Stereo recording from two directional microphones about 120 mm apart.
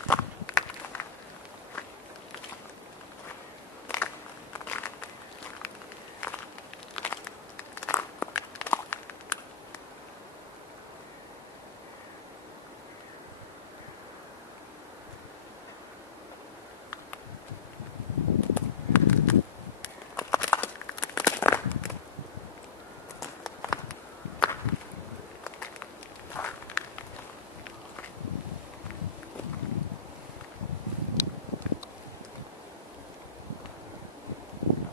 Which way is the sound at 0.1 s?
15° left (ahead or behind).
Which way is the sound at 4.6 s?
15° left (ahead or behind).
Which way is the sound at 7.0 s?
15° left (ahead or behind).